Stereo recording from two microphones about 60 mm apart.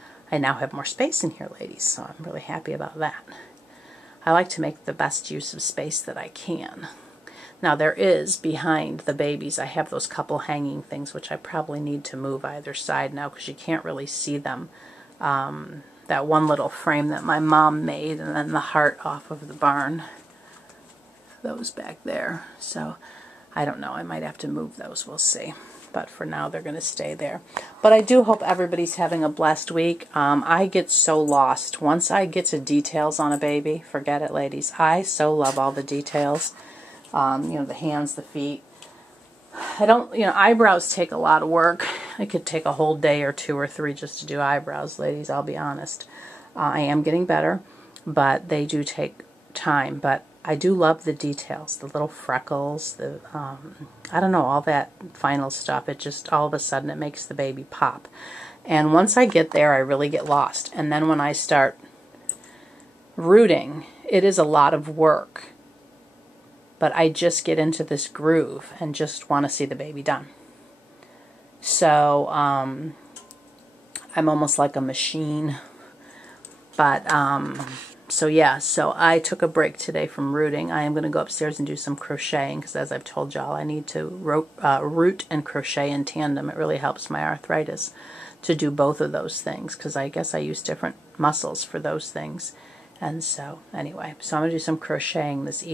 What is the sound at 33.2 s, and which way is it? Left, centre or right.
A woman's voice, centre.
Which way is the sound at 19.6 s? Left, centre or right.
Centre.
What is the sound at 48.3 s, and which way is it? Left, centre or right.
Speech, centre.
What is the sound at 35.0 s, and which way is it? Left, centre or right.
A woman's voice, centre.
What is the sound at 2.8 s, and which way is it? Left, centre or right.
A woman's voice, centre.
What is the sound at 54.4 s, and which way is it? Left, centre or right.
Speech, right.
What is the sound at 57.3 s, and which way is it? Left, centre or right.
Speech, right.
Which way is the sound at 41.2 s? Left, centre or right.
Right.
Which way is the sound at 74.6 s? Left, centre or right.
Centre.